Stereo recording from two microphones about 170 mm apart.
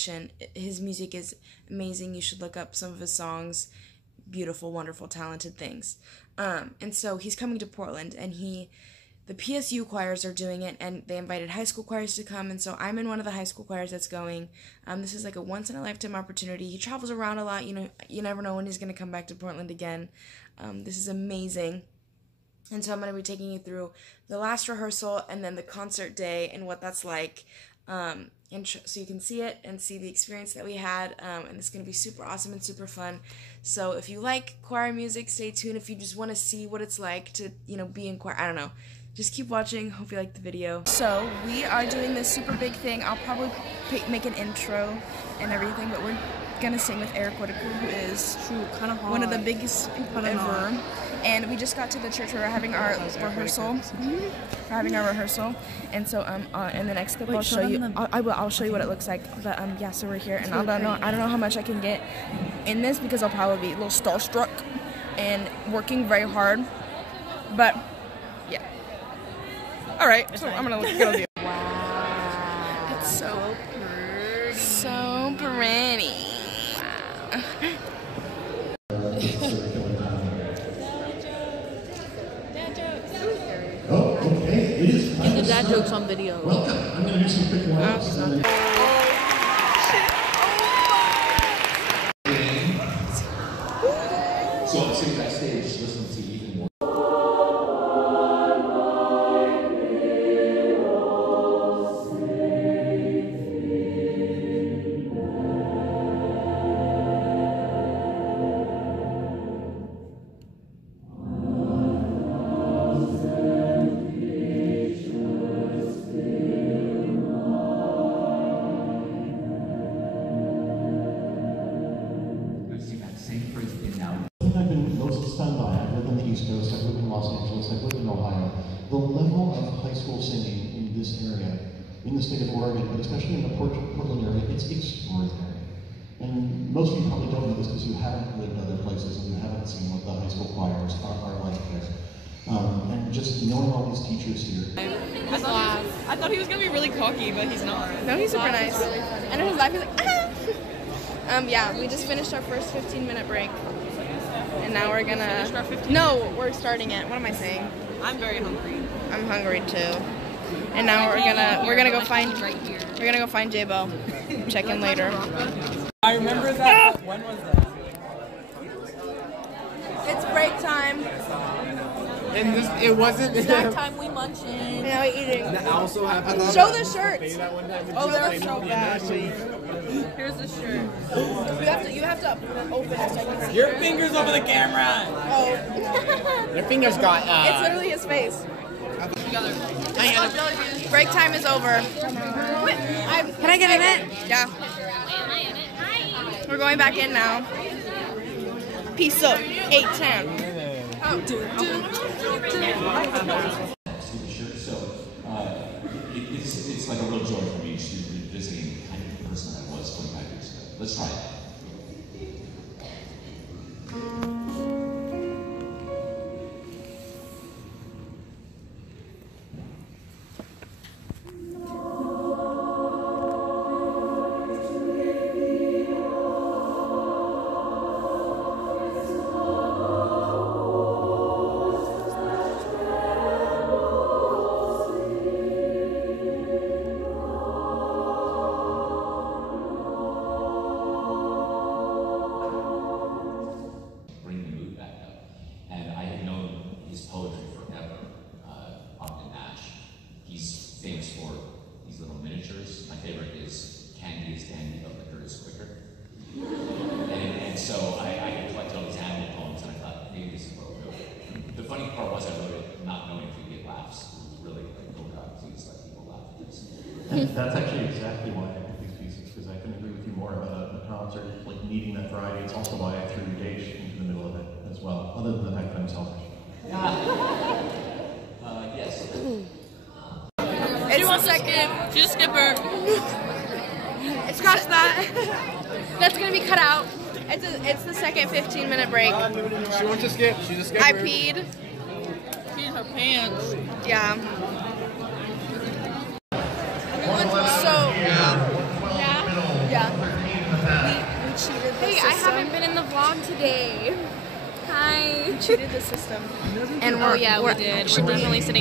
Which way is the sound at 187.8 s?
10° right (ahead or behind).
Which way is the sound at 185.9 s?
25° right (ahead or behind).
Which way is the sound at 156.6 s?
5° right (ahead or behind).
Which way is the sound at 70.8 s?
15° right (ahead or behind).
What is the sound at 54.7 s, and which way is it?
Speech, 10° left (ahead or behind).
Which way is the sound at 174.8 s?
5° right (ahead or behind).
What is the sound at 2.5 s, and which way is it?
Speech, centre (ahead or behind).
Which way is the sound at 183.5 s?
40° left (ahead or behind).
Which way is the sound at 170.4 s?
15° left (ahead or behind).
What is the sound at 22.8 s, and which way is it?
Speech, centre (ahead or behind).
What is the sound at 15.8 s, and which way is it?
Speech, 5° left (ahead or behind).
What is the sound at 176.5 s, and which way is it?
Speech, 5° right (ahead or behind).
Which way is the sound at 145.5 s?
40° left (ahead or behind).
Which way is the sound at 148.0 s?
5° right (ahead or behind).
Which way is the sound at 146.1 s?
30° left (ahead or behind).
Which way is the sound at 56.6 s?
15° left (ahead or behind).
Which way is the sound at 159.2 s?
5° right (ahead or behind).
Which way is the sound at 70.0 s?
15° left (ahead or behind).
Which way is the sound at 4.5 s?
10° right (ahead or behind).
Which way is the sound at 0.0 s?
5° left (ahead or behind).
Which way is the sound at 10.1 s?
10° left (ahead or behind).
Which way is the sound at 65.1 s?
15° left (ahead or behind).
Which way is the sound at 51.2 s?
10° left (ahead or behind).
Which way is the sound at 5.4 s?
5° left (ahead or behind).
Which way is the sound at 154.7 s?
5° left (ahead or behind).